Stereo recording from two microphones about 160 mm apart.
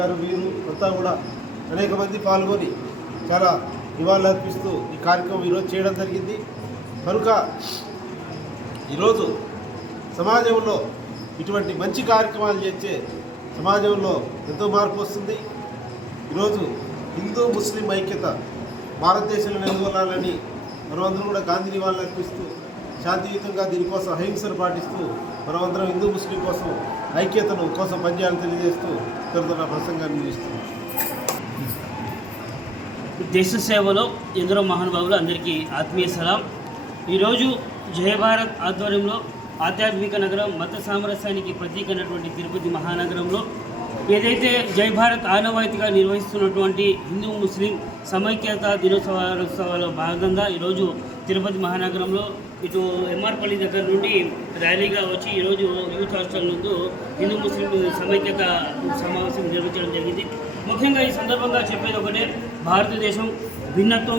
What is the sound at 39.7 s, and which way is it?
A man's voice, centre (ahead or behind).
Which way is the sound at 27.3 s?
30° right (ahead or behind).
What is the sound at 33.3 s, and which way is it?
A man's voice, centre (ahead or behind).